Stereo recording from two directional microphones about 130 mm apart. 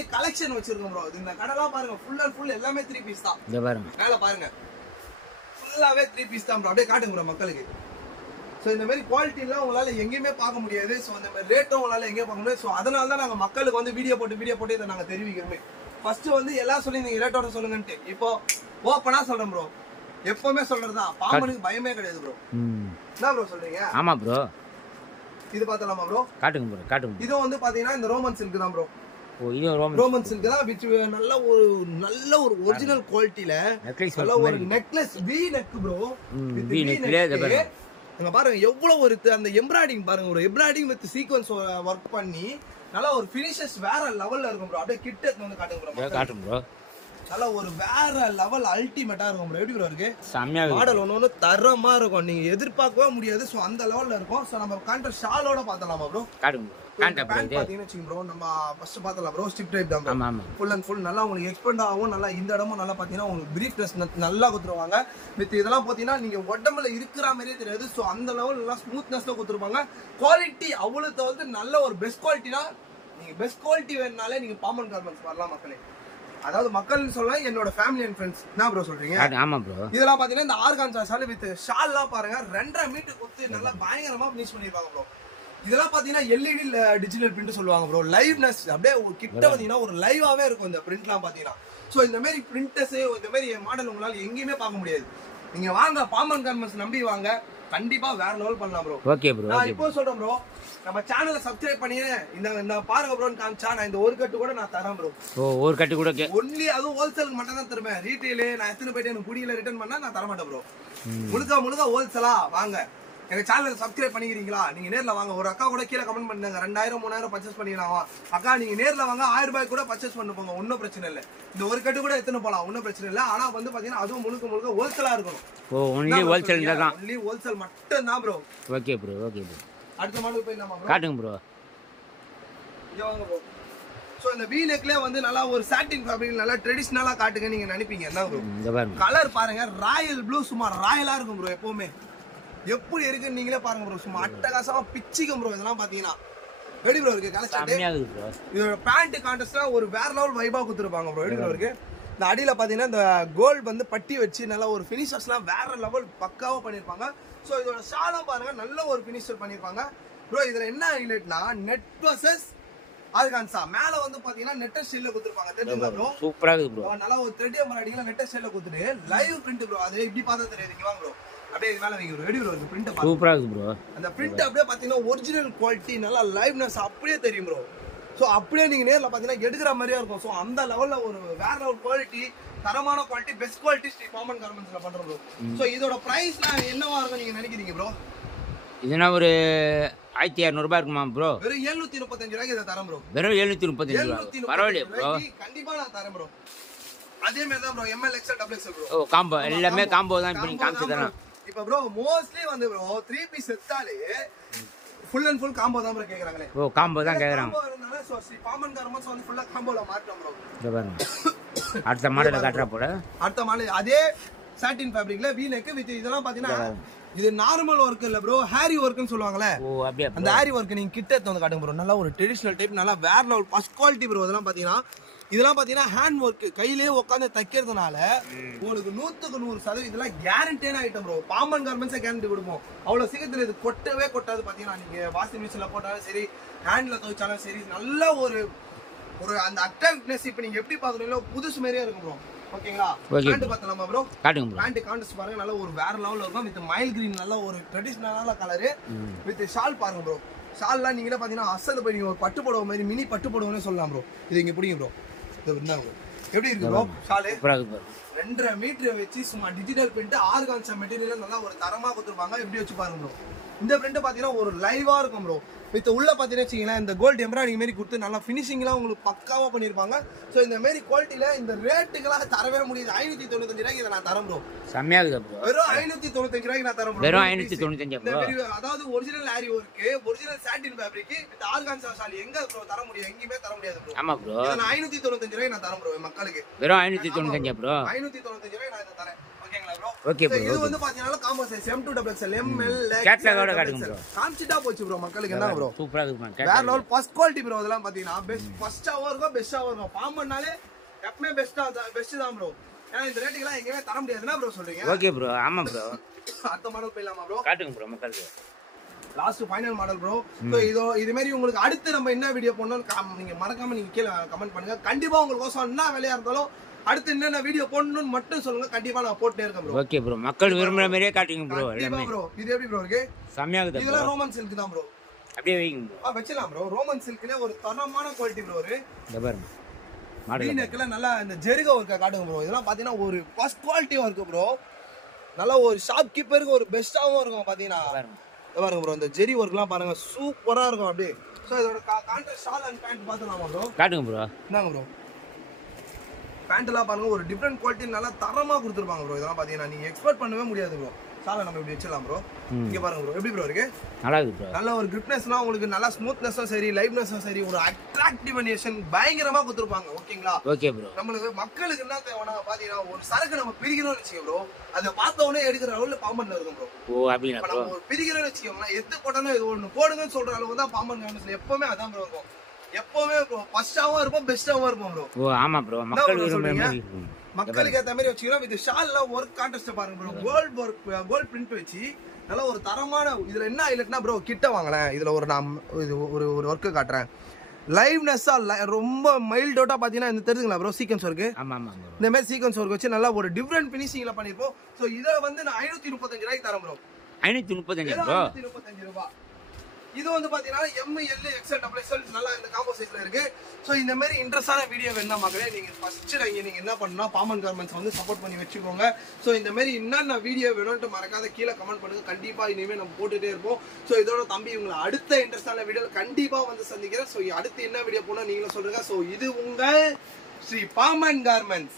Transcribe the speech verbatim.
Collection வச்சிருக்கோம் bro. இந்த கடைலாம் பாருங்க ஃபுல் அண்ட் ஃபுல் எல்லாமே த்ரீ பீஸ் தான். இங்க பாருங்க மேல பாருங்க ஃபுல்லாவே த்ரீ பீஸ் தான் ப்ரோ. அப்படியே காட்டுங்க ப்ரோ மக்களுக்கு. ஸோ இந்த மாதிரி குவாலிட்டிலாம் உங்களால் எங்கேயுமே பார்க்க முடியாது. ஸோ இந்த மாதிரி ரேட்டும் உங்களால் எங்கேயும் பார்க்க முடியாது. ஸோ அதனால தான் நாங்கள் மக்களுக்கு வந்து வீடியோ போட்டு வீடியோ போட்டு இதை நாங்கள் தெரிவிக்கிறோமே. ஃபர்ஸ்ட் வந்து எல்லாம் சொல்லி நீங்கள் ரேட்டோட சொல்லுங்கன்ட்டு இப்போ ஓப்பனாக சொல்கிறேன் ப்ரோ. எப்பவுமே சொல்றது தான், பாம்பனுக்கு பயமே கிடையாது ப்ரோ. என்ன ப்ரோ சொல்றீங்க? ஆமா ப்ரோ. இது பார்த்தலாமா ப்ரோ? காட்டுங்க ப்ரோ, காட்டுங்க. இது வந்து பாத்தீங்கன்னா இந்த ரோமன் சில்க் தான் ப்ரோ. ஓ இது ரோமன் ரோமன் சில்க் தான். விச் நல்ல ஒரு நல்ல ஒரு ஒரிஜினல் குவாலிட்டில நல்ல ஒரு necklace we neck bro. With we neck. அங்க பாருங்க எவ்வளவு ஒரு அந்த எம்ப்ராய்டிங் பாருங்க. ஒரு எம்ப்ராய்டிங் வித் சீக்வென்ஸ் வர்க் பண்ணி நல்ல ஒரு ஃபினிஷஸ் வேற லெவல்ல இருக்கும் ப்ரோ. அப்படியே கிட்ட வந்து காட்டுங்க ப்ரோ. காட்டுங்க ப்ரோ. நல்ல ஒரு வேற லெவல் அல்டிமேட்டா இருக்கும் ப்ரோ. எப்படி ப்ரோ இருக்கு? செம்மையா இருக்கு. மாடல் ஒன்னு ஒன்னு தரமா இருக்கும். நீங்க எதிர்பார்க்கவே முடியாது. சோ அந்த லெவல்ல இருக்கும். சோ நம்ம கான்ட்ராஸ்ட் ஷாலோட பார்த்தலாமா ப்ரோ? காட்டுங்க. கான்ட்ராஸ்ட் பேண்ட் பாத்தீங்கன்னா வெச்சுங்க ப்ரோ. நம்ம ஃபர்ஸ்ட் பார்த்தலாம் ப்ரோ. ஸ்டிப் டைப் தான் ப்ரோ. ஆமா ஆமா. ஃபுல் அண்ட் ஃபுல் நல்லா உங்களுக்கு எக்ஸ்பெண்ட் ஆகும். நல்லா இந்த இடமும் நல்லா பாத்தீங்கன்னா உங்களுக்கு பிரீஃப்னஸ் நல்லா கொடுத்துருவாங்க. வித் இதெல்லாம் பாத்தீங்கன்னா நீங்க உடம்புல இருக்கிற மாதிரியே தெரியாது. சோ அந்த லெவல் எல்லாம் ஸ்மூத்னஸ்ல கொடுத்துருப்பாங்க. குவாலிட்டி அவ்வளவு வந்து நல்ல ஒரு பெஸ்ட் குவாலிட்டினா நீங்க பெஸ்ட் குவாலிட்டி வேணும்னாலே நீங்க பாம்பன் கார்மெண்ட்ஸ் வரலாம் மக்களே. அதாவது மக்கள் சொல்ல என்னோட ஃபேமிலி அண்ட் ஃப்ரெண்ட்ஸ். என்ன ப்ரோ சொல்றீங்க? ஆமா ப்ரோ. இதெல்லாம் பாத்தீங்கன்னா இந்த ஆர்கான்சா ஷால் வித் ஷால்லாம் பாருங்க ரெண்டரை மீட்டர் கொடுத்து நல்லா பயங்கரமா ஃபினிஷ் பண்ணிருப்பாங்க ப்ரோ. இதெல்லாம் பாத்தீங்கன்னா எல்இடி டிஜிட்டல் பிரிண்ட் சொல்லுவாங்க ப்ரோ. லைவ்னஸ் அப்படியே கிட்ட பாத்தீங்கன்னா ஒரு லைவாவே இருக்கும் இந்த பிரிண்ட்லாம் பாத்தீங்கன்னா. சோ இந்த மாதிரி பிரிண்டர்ஸ் இந்த மாதிரி மாடல் உங்களால எங்கேயுமே பார்க்க முடியாது. நீங்க வாங்க பாம்பன் கார்மெண்ட்ஸ் நம்பி வாங்க. கண்டிப்பா வேற லெவல் பண்ணலாம் ப்ரோ. Okay bro. நான் இப்போ சொல்றேன் ப்ரோ. நம்ம சேனலை சப்ஸ்கிரைப் பண்ணி இந்த இந்த பாருங்க ப்ரோன்னு காமிச்சா நான் இந்த ஒரு கட்டு கூட நான் தரேன் ப்ரோ. ஓ ஒரு கட்டு கூட ஒன்லி அதுவும் ஹோல்சேலுக்கு மட்டும் தான் தருவேன். ரீட்டைல் நான் எத்தனை போயிட்டு எனக்கு குடியில ரிட்டர்ன் பண்ணா நான் தர மாட்டேன் ப்ரோ. முழுக்க முழுக்க ஹோல்சேலா வாங்க. எங்க சேனலை சப்ஸ்கிரைப் பண்ணிக்கிறீங்களா? நீங்க நேர்ல வாங்க. ஒரு அக்கா கூட கீழே கமெண்ட் பண்ணுங்க ரெண்டாயிரம் மூணாயிரம் பர்ச்சேஸ் பண்ணிக்கலாம். அக்கா நீங்க நேர்ல வாங்க. ஆயிரம் ரூபாய் கூட பர்ச்சேஸ் பண்ண போங்க. ஒன்னும் பிரச்சனை இல்லை. இந்த ஒரு கட்டு கூட எத்தனை போலாம் ஒன்னும் பிரச்சனை இல்லை. ஆனா வந்து பாத்தீங்கன்னா அதுவும் முழுக்க முழுக்க ஹோல்சேலா இருக்கணும். ஓ ஒன்லி ஹோல்சேல் தான். ஒன்லி ஹோல்சேல் மட்டும் தான் bro. Okay bro. Okay bro. அடுத்த மாடல் போயிடலாமா ப்ரோ? காட்டுங்க ப்ரோ. இங்க வாங்க ப்ரோ. சோ இந்த வி நெக்ல வந்து நல்லா ஒரு சாட்டின் ஃபேப்ரிக் நல்லா ட்ரெடிஷனலா காட்டுங்க நீங்க நினைப்பீங்க. என்ன ப்ரோ இங்க பாருங்க. கலர் பாருங்க ராயல் ப்ளூ. சும்மா ராயலா இருக்கும் ப்ரோ. எப்பவுமே எப்படி இருக்குன்னு நீங்களே பாருங்க ப்ரோ. சும்மா அட்டகாசமா பிச்சிக்கும் ப்ரோ. இதெல்லாம் பாத்தீங்கன்னா எப்படி ப்ரோ இருக்கு? கலெக்ஷன் செமையா இருக்கு ப்ரோ. இதோட பேண்ட் கான்ட்ராஸ்டா ஒரு வேற லெவல் வைபா கொடுத்துருப்பாங்க ப்ரோ. எப்படி ப்ரோ இருக்கு? இந்த அடியில பாத்தீங்கன்னா இந்த கோல்ட் வந்து பட்டி வச்சு நல்லா ஒரு ஃபினிஷர்ஸ்லாம் வேற லெவல் பக்காவா பண்ணிருப்பாங்க. சோ இதோட ஷாலும் பாருங்க நல்ல ஒரு ஃபினிஷர் பண்ணிருப்பாங்க ப்ரோ. இதுல என்ன ஹைலைட்னா நெட் வர்சஸ் ஆர்கான்சா. மேல வந்து பாத்தீங்கன்னா நெட்டர் ஸ்டைல்ல கொடுத்திருப்பாங்க. தெரியுமா ப்ரோ? சூப்பரா இருக்கு ப்ரோ. நல்லா ஒரு த்ரெட் எம்ப்ராய்டிங்ல நெட்டர் ஸ்டைல்ல கொடுத்துட்டு லைவ் பிரிண்ட் ப்ரோ. அது இப்படி பார்த்தா தெரியாது. இங்க வாங்க ப்ரோ. அப்படியே இது மேல வைங்க ப்ரோ. எப்படி ப்ரோ இந்த பிரிண்ட் பாருங்க. சூப்பரா இருக்கு ப்ரோ. அந்த பிரிண்ட் அப்படியே பாத்தீங்கன்னா ஒரிஜினல் குவாலிட்டி நல்லா லைவ்னஸ் அப்படியே தெரியும் ப்ரோ. சோ அப்படியே நீங்க நேர்ல பாத்தீங்கன்னா எடுக்கிற மாதிரியா இருக்கும். சோ அந்த லெவல்ல ஒரு வேற லெவல் குவாலிட்டி தரமான quality best quality Sri Pamban கார்மெண்ட்ஸ்ல பண்றோம் ப்ரோ. சோ இதோட பிரைஸ்லாம் என்னவா இருக்கும் நீங்க நினைக்கிறீங்க ப்ரோ? இதுனா ஒரு ஆயிரத்தி இரநூறு ரூபாய் இருக்குமா ப்ரோ? வெறும் எழுநூத்தி முப்பத்தஞ்சு ரூபாய்க்கு இதை தரேன் ப்ரோ. வெறும் எழுநூத்தி முப்பத்தஞ்சு ரூபாய் பரவாயில்லையா ப்ரோ? கண்டிப்பா நான் தரேன் ப்ரோ. அதே மாதிரி தான் bro M L XL double XL bro. ஓ காம்போ எல்லாமே காம்போ தான். இப்போ நீங்க காமிச்சு தரேன். இப்போ ப்ரோ மோஸ்ட்லி வந்து bro three piece செட்டாலே full and full combo தான் ப்ரோ கேக்குறாங்களே. ஓ காம்போ தான் கேக்குறாங்க. காம்போ இருந்தால சோ ஸ்ரீ பாம்பன் கார்மெண்ட்ஸ் வந்து ஃபுல்லா காம்போல மாட்டோம் ப்ரோ. இங்க பாருங்க. அடுத்த மாடல் காட்றா போட. அடுத்த மாடல் அதே சாட்டின் ஃபேப்ரிக்ல வி நெக் வித் இதெல்லாம் பாத்தீங்கன்னா இது நார்மல் வர்க் இல்ல ப்ரோ. ஹேரி வர்க்னு சொல்லுவாங்கல. ஓ அப்படியே அந்த ஹேரி வர்க் நீங்க கிட்ட எடுத்து வந்து காட்டுங்க ப்ரோ. நல்லா ஒரு ட்ரெடிஷனல் டைப் நல்லா வேற லெவல் ஃபர்ஸ்ட் குவாலிட்டி ப்ரோ. இதெல்லாம் பாத்தீங்கன்னா இதெல்லாம் பாத்தீங்கன்னா ஹேண்ட் வர்க் கையிலேயே உட்கார்ந்து தைக்கிறதுனால உங்களுக்கு நூறு சதவீதம் இதெல்லாம் கேரண்டியான ஐட்டம் ப்ரோ. பாம்பன் கார்மெண்ட்ஸே கேரண்டி கொடுப்போம். அவ்வளோ சீக்கிரத்தில் இது கொட்டவே கொட்டாது. பார்த்தீங்கன்னா நீங்கள் வாஷிங் மிஷினில் போட்டாலும் சரி, ஹேண்டில் துவைச்சாலும் சரி, நல்ல ஒரு ஒரு அந்த அட்ராக்ட்னஸ் இப்போ நீங்கள் எப்படி பார்க்குறீங்களோ புதுசு மாதிரியே இருக்கும் ப்ரோ. ஓகேங்களா? Pant பார்த்தலாமா bro? காட்டுங்க. பேண்ட் கான்ட்ராஸ்ட் பாருங்க, நல்ல ஒரு வேற லெவலில் இருக்கும். வித் மைல் கிரீன், நல்ல ஒரு ட்ரெடிஷ்னலான கலரு. வித் ஷால் பாருங்க ப்ரோ. ஷால்லாம் நீங்களே பார்த்தீங்கன்னா அசல் போய் நீங்கள் ஒரு பட்டு புடவை மாதிரி மினி பட்டு புடவைன்னு சொல்லலாம் ப்ரோ. இது இங்கே பிடிங்க ப்ரோ. இது இருந்தாங்க எப்படி இருக்கு ப்ரோ ஷாலு? ரெண்டரை மீட்டர் வச்சு சும்மா டிஜிட்டல் பிரிண்ட் ஆர்கான்சா மெட்டீரியல் நல்லா ஒரு தரமாக கொடுத்துருப்பாங்க. எப்படி வச்சு பாருங்க ப்ரோ. இந்த பிரிண்ட் பார்த்தீங்கன்னா ஒரு லைவாக இருக்கும் ப்ரோ. வித் உள்ள பார்த்தீங்கன்னா வச்சிங்களேன் இந்த கோல்டு எம்ப்ராய்டிங் மாரி கொடுத்து நல்லா ஃபினிஷிங்லாம் உங்களுக்கு பக்காவாக பண்ணியிருப்பாங்க. ஸோ இந்த மாரி குவாலிட்டியில் இந்த ரேட்டுக்கெல்லாம் தரவே முடியுது. ஐநூற்றி தொண்ணூத்தஞ்சு ரூபாய்க்கு இதை நான் தரேன் ப்ரோ. செம்மையாக இருக்கு ப்ரோ. வெறும் ஐநூற்றி தொண்ணூத்தஞ்சு ரூபாய்க்கு நான் தரேன் ப்ரோ. வெறும் ஐநூற்றி தொண்ணூத்தஞ்சு. அதாவது original aari work, original satin fabric with organza shawl எங்க ப்ரோ தர முடியும்? எங்கேயுமே தர முடியாது ப்ரோ. ஆமா ப்ரோ. நான் ஐநூற்றி தொண்ணூத்தஞ்சு ரூபாய்க்கு நான் தரேன் ப்ரோ மக்களுக்கு. வெறும் ஐநூற்றி தொண்ணூத்தஞ்சு ப்ரோ. ஐநூற்றி தொண்ணூத்தஞ்சு ரூபாய்க்கு நான் இதை தரேன். Okay bro. இது வந்து பாத்தீங்கன்னா combo size M two double X L, M L, கேட்டலாகோட காட்டுங்க ப்ரோ. காமிச்சிட்டா போச்சு ப்ரோ மக்களுக்கு. என்ன ப்ரோ சூப்பரா இருக்கு. வேற லெவல் ஃபர்ஸ்ட் குவாலிட்டி ப்ரோ. இதெல்லாம் பாத்தீங்கன்னா பெஸ்ட் ஃபர்ஸ்டாவா இருக்கும், பெஸ்டாவா இருக்கும். பாம்பன்னாலே எப்பமே பெஸ்டா பெஸ்ட் தான் ப்ரோ. ஏன்னா இந்த ரேட்டுக்குலாம் எங்கேயுமே தர முடியாதுன்னா ப்ரோ சொல்றீங்க. Okay bro. ஆமா ப்ரோ. அடுத்த மாடல் போயிடலாமா ப்ரோ? காட்டுங்க ப்ரோ மக்களுக்கு. Last final model bro. So இதோ இது மாதிரி உங்களுக்கு அடுத்து நம்ம என்ன வீடியோ போடணும் நீங்க மறக்காம நீங்க கீழே கமெண்ட் பண்ணுங்க. கண்டிப்பா உங்களுக்கு என்ன வேலையா இருந்தாலும் அடுத்து என்னென்ன வீடியோ போடணும்னு மட்டும் சொல்லுங்க. கண்டிப்பா நான் போட்டே இருக்கேன் ப்ரோ. Okay bro. மக்கள் விரும்புற மாதிரியே காட்டுங்க ப்ரோ. கண்டிப்பா ப்ரோ. இது எப்படி ப்ரோ இருக்கு? செமையா இருக்கு. இதெல்லாம் ரோமன் சில்க் தான் ப்ரோ. அப்படியே வைங்க ப்ரோ. ஆ வெச்சலாம் ப்ரோ. ரோமன் சில்க்ல ஒரு தரமான குவாலிட்டி ப்ரோ. ஒரு இந்த பாருங்க மாடல் நெக்ல நல்லா இந்த ஜெரிகா வர்க்க காட்டுங்க ப்ரோ. இதெல்லாம் பாத்தீங்கன்னா ஒரு ஃபர்ஸ்ட் குவாலிட்டியா இருக்கு ப்ரோ. நல்ல ஒரு ஷாப் கீப்பருக்கு ஒரு பெஸ்டாவும் இருக்கும் பாத்தீங்கன்னா. பாருங்க ப்ரோ. இந்த ஜெரி வர்க்லாம் பாருங்க சூப்பரா இருக்கும் அப்படியே. சோ இதோட contrast shawl and pant பார்த்தலாமா bro? காட்டுங்க ப்ரோ. என்னங்க ப்ரோ பேண்ட்லாம் பாருங்க ஒரு டிஃப்ரெண்ட் குவாலிட்டி நல்லா தரமா கொடுத்துருப்பாங்க ப்ரோ. இதெல்லாம் பாத்தீங்கன்னா நீங்க எக்ஸ்பெக்ட் பண்ணவே முடியாது ப்ரோ. சாலை நம்ம இப்படி வச்சிடலாம் ப்ரோ. இங்க பாருங்க ப்ரோ எப்படி ப்ரோ இருக்கு? நல்லா இருக்கு ப்ரோ. நல்ல ஒரு கிரிப்னஸ்னா உங்களுக்கு நல்லா ஸ்மூத்னஸும் சரி, லைவ்னஸும் சரி, ஒரு அட்ராக்டிவ்னேஷன் பயங்கரமா கொடுத்துருப்பாங்க. ஓகேங்களா? Okay bro. நம்மளுக்கு மக்களுக்கு என்ன தேவைன்னா பாத்தீங்கன்னா ஒரு சரக்கு நம்ம பிரிக்கிறோம்னு வச்சுக்கோ ப்ரோ, அதை பார்த்த உடனே எடுக்கிற அளவுல பாம்பன்ல இருக்கும் ப்ரோ. ஓ அப்படினா ப்ரோ. நம்ம பிரிக்கிறோம்னு வச்சுக்கோங்களா, எது போட்டாலும் இது ஒன்று போடுங்கன்னு சொல்ற அளவு தான் பாம்பன் கார்மெண்ட்ஸ்ல எப்பவுமே அதான் ப்ரோ இருக்கும். எப்பவுமே ப்ரோ ஃபர்ஸ்டாவும் இருக்கும், பெஸ்டாவும் இருக்கும் ப்ரோ. ஓ ஆமா ப்ரோ. மக்கள் விரும்புற மக்களுக்கு ஏற்ற மாதிரி வச்சுக்கிறோம். இது ஷால்ல ஒர்க் கான்ட்ராஸ்ட் பாருங்க bro. Gold work, gold print வச்சு நல்ல ஒரு தரமான. இதுல என்ன ஹைலைட்னா ப்ரோ கிட்ட வாங்கலேன். இதுல ஒரு நான் இது ஒரு ஒரு ஒர்க்கு காட்டுறேன். லைவ்னஸா ரொம்ப மைல்ட் அவுட்டா பாத்தீங்கன்னா இந்த தெரியுதுங்களா ப்ரோ சீக்வென்ஸ் ஒர்க். ஆமா ஆமா ப்ரோ. இந்த மாதிரி சீக்வென்ஸ் ஒர்க் வச்சு நல்லா ஒரு டிஃபரண்ட் ஃபினிஷிங்ல பண்ணிருப்போம். சோ இத வந்து நான் ஐநூத்தி முப்பத்தஞ்சு ரூபாய்க்கு தரேன் ப்ரோ. ஐநூத்தி முப்பத்தஞ்சு ப்ரோ. ஐநூத்தி முப்பத்தஞ்சு ரூபாய். இது வந்து பாத்தீங்கன்னா M L XL double XL நல்லா இந்த காம்போ சைஸ்ல இருக்கு. சோ இந்த மாதிரி இன்ட்ரெஸ்டான வீடியோ வேணா மக்களே நீங்க ஃபர்ஸ்ட் நீங்க என்ன பண்ணனும், பாம்பன் கார்மெண்ட்ஸ் வந்து சப்போர்ட் பண்ணி வெச்சுக்கோங்க. சோ இந்த மாதிரி என்னென்ன வீடியோ வேணும்னு மறக்காத கீழ கமெண்ட் பண்ணுங்க. கண்டிப்பா இனிமே நம்ம போட்டுட்டே இருப்போம். சோ இதோட தம்பி உங்களை அடுத்த இன்ட்ரெஸ்டான வீடியோல கண்டிப்பா வந்து சந்திக்கிறேன். சோ அடுத்து என்ன வீடியோ போனா நீங்களும் சொல்லுங்க. சோ இது உங்க ஸ்ரீ பாம்பன் கார்மெண்ட்ஸ்.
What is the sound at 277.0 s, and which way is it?
A man's voice, 10° left (ahead or behind).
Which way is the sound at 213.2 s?
Centre (ahead or behind).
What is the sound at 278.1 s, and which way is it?
Speech, 15° right (ahead or behind).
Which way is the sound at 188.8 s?
Centre (ahead or behind).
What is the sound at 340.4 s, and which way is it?
Speech, 25° right (ahead or behind).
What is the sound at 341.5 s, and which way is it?
Speech, 40° right (ahead or behind).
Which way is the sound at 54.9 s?
20° left (ahead or behind).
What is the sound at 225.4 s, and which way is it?
Speech, 55° right (ahead or behind).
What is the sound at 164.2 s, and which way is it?
A man's voice, 40° right (ahead or behind).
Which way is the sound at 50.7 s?
50° left (ahead or behind).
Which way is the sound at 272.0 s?
35° right (ahead or behind).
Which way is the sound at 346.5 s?
25° left (ahead or behind).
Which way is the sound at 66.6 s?
40° left (ahead or behind).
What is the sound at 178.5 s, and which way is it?
A man's voice, 50° right (ahead or behind).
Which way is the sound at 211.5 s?
15° left (ahead or behind).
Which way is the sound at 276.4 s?
5° right (ahead or behind).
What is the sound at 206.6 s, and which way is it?
A man's voice, 20° left (ahead or behind).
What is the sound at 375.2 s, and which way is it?
A man's voice, 15° left (ahead or behind).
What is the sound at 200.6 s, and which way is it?
Speech, 20° left (ahead or behind).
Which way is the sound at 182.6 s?
10° right (ahead or behind).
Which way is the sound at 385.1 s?
5° left (ahead or behind).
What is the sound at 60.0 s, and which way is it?
A man's voice, 10° left (ahead or behind).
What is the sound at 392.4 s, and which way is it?
Speech, 15° right (ahead or behind).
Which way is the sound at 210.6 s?
15° left (ahead or behind).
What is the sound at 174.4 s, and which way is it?
Speech, 30° right (ahead or behind).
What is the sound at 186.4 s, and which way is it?
A man's voice, 10° right (ahead or behind).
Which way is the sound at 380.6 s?
10° right (ahead or behind).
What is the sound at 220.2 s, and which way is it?
Speech, 30° right (ahead or behind).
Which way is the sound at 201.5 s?
15° right (ahead or behind).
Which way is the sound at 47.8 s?
35° left (ahead or behind).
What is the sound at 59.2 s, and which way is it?
A man's voice, 10° right (ahead or behind).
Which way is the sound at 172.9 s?
30° left (ahead or behind).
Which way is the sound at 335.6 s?
25° right (ahead or behind).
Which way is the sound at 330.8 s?
20° right (ahead or behind).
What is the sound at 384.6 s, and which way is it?
Speech, 15° right (ahead or behind).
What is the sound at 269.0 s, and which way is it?
A man's voice, 55° right (ahead or behind).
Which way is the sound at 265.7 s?
40° right (ahead or behind).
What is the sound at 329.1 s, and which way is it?
A man's voice, 30° left (ahead or behind).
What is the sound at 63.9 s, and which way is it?
Speech, 40° left (ahead or behind).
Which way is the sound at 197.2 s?
10° right (ahead or behind).